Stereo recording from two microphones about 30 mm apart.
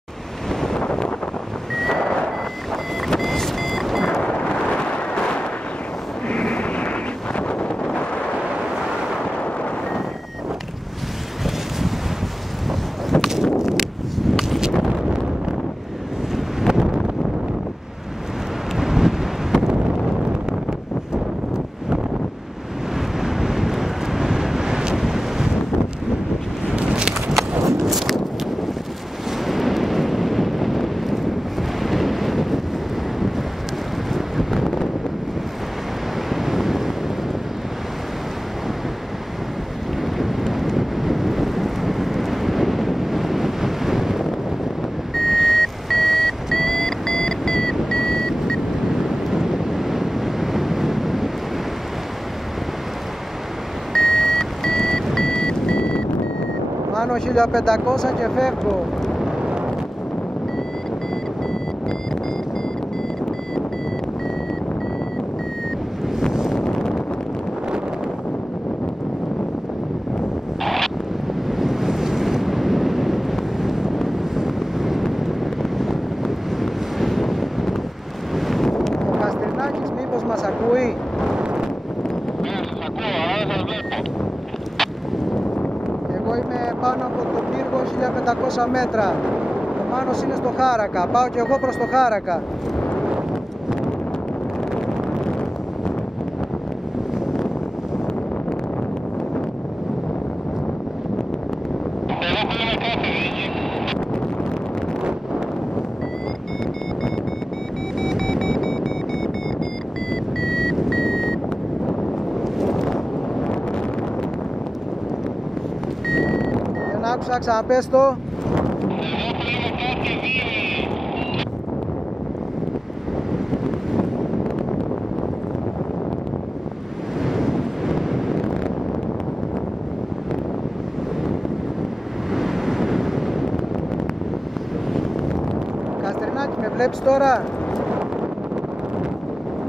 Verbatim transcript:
Mano, și le-a pe Dacosa ce febro. Ο Καστρινάκης μήπως μας ακούει? Ναι, σας ακούω, αλλά δεν σας βλέπω. Εγώ είμαι πάνω από τον πύργο χίλια πεντακόσια μέτρα. Ο Μάνος είναι στο Χάρακα. Πάω και εγώ προς το Χάρακα. Άκουσα, ξαναπες το. Καστρινάκη, με βλέπεις τώρα?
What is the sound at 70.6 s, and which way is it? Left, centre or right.
Wind noise, centre.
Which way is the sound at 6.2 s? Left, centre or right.
Left.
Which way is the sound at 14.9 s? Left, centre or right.
Right.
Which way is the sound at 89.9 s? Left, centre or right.
Centre.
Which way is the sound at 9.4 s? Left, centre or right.
Left.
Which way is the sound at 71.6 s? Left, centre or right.
Centre.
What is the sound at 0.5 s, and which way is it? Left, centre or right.
Wind noise, centre.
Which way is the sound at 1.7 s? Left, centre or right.
Centre.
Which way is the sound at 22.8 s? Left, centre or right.
Centre.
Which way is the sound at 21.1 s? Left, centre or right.
Right.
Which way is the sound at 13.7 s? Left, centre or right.
Centre.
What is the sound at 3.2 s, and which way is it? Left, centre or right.
Vehicle, centre.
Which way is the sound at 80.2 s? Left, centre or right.
Centre.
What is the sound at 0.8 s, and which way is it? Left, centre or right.
Wind noise, left.